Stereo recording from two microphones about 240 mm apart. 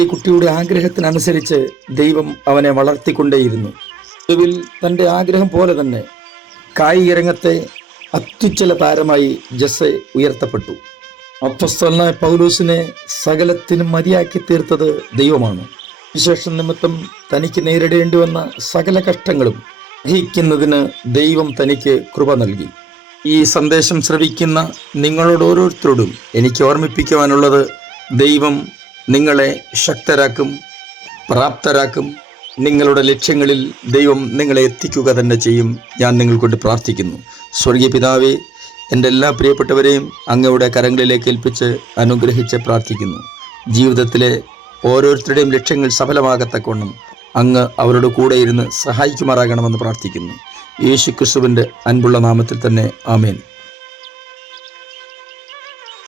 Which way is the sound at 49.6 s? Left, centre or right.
Centre.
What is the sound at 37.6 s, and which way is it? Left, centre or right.
Speech, centre.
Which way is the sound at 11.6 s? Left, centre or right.
Centre.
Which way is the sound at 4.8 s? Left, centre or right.
Centre.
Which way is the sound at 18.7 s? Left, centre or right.
Centre.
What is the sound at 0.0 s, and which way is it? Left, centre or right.
Speech, centre.